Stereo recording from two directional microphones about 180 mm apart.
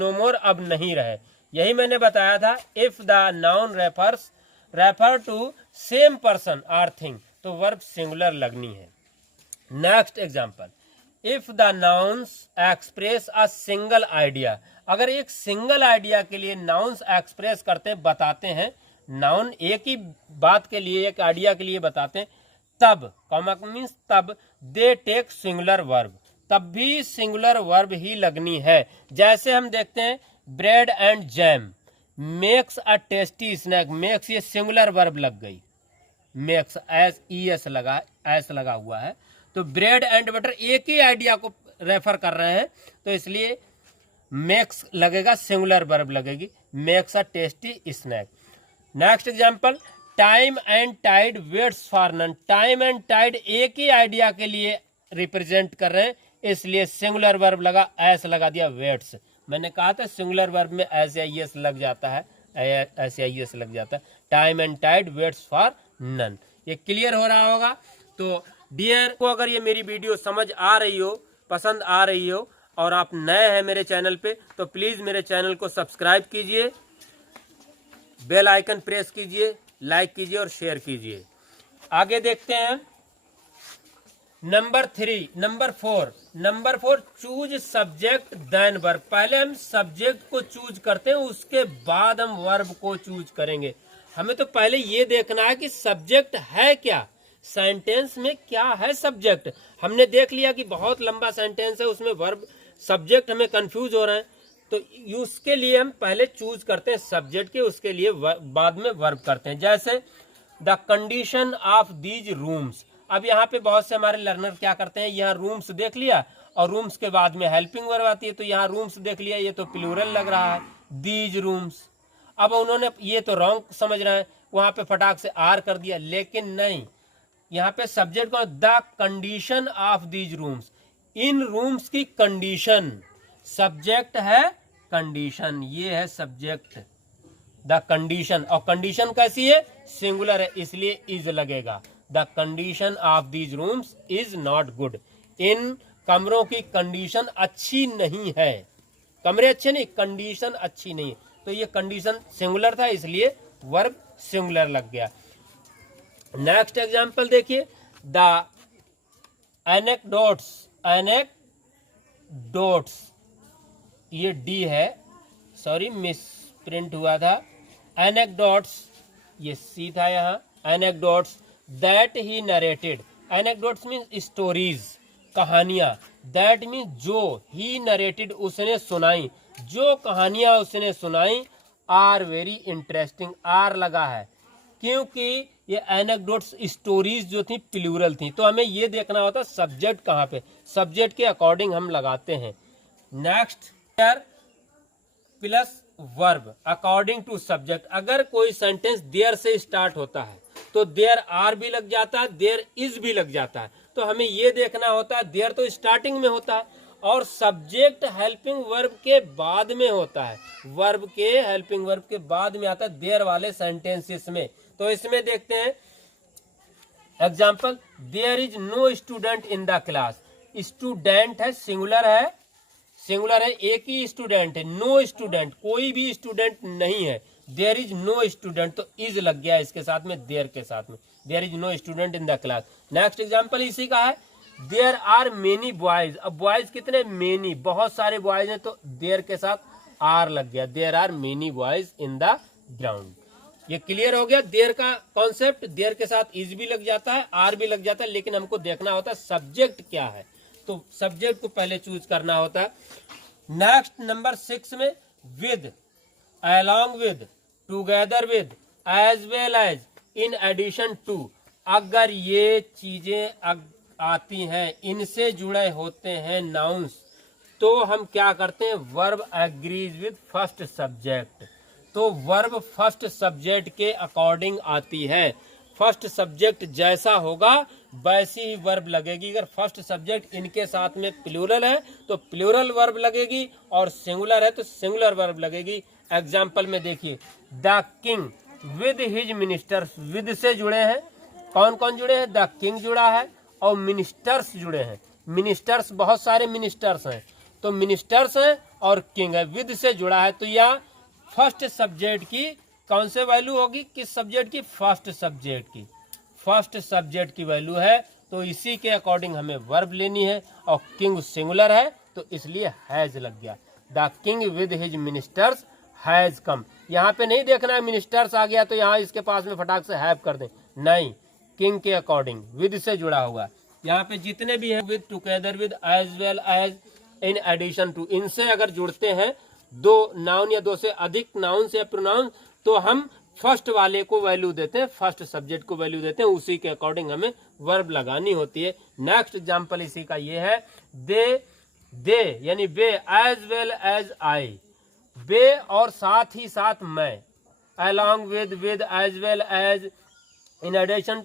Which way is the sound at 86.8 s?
40° right (ahead or behind).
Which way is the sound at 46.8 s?
50° right (ahead or behind).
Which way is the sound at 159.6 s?
35° right (ahead or behind).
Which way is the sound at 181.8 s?
25° right (ahead or behind).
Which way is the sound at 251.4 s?
45° right (ahead or behind).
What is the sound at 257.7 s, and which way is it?
A man's voice, 35° right (ahead or behind).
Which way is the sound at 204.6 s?
15° right (ahead or behind).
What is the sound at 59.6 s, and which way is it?
Speech, 30° right (ahead or behind).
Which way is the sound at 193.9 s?
15° right (ahead or behind).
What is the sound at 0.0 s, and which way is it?
Speech, 45° right (ahead or behind).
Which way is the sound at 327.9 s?
25° right (ahead or behind).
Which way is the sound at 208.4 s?
35° right (ahead or behind).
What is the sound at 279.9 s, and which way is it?
Speech, 30° right (ahead or behind).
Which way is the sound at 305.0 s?
40° right (ahead or behind).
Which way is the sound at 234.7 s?
20° right (ahead or behind).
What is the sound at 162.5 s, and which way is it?
Speech, 35° right (ahead or behind).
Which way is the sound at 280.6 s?
45° right (ahead or behind).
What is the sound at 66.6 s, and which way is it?
Speech, 55° right (ahead or behind).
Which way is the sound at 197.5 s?
15° right (ahead or behind).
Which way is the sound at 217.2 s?
15° right (ahead or behind).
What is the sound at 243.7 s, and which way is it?
A man's voice, 45° right (ahead or behind).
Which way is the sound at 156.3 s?
45° right (ahead or behind).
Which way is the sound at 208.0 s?
15° right (ahead or behind).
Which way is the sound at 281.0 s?
40° right (ahead or behind).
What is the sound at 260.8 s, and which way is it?
Speech, 25° right (ahead or behind).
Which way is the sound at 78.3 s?
15° right (ahead or behind).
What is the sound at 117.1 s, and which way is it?
A man's voice, 35° right (ahead or behind).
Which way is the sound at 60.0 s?
45° right (ahead or behind).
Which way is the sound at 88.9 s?
15° right (ahead or behind).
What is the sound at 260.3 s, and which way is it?
Speech, 15° right (ahead or behind).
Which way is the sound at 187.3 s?
35° right (ahead or behind).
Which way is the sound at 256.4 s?
40° right (ahead or behind).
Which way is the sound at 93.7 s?
40° right (ahead or behind).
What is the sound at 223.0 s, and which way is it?
Speech, 25° right (ahead or behind).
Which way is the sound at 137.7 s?
40° right (ahead or behind).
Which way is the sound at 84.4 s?
45° right (ahead or behind).